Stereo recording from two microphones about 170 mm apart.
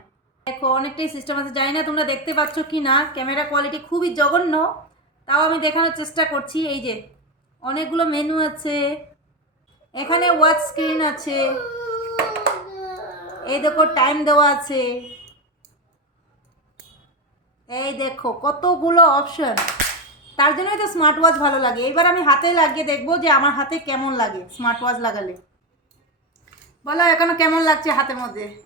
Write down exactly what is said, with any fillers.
দেখো অনেকটাই সিস্টেম আছে, জানি না তোমরা দেখতে পাচ্ছ কি না, ক্যামেরা কোয়ালিটি খুবই জঘন্য, তাও আমি দেখানোর চেষ্টা করছি। এই যে অনেকগুলো মেনু আছে, এখানে ওয়াচ স্ক্রিন আছে, এই দেখো টাইম দেওয়া আছে, এই দেখো কতগুলো অপশন, তার জন্যই তো স্মার্ট ওয়াচ ভালো লাগে। এবার আমি হাতে লাগিয়ে দেখবো যে আমার হাতে কেমন লাগে স্মার্ট ওয়াচ লাগালে। বলো এখনো কেমন লাগছে হাতের মধ্যে?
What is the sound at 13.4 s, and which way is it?
A woman's voice, 25° left (ahead or behind).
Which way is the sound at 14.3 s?
25° left (ahead or behind).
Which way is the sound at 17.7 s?
25° left (ahead or behind).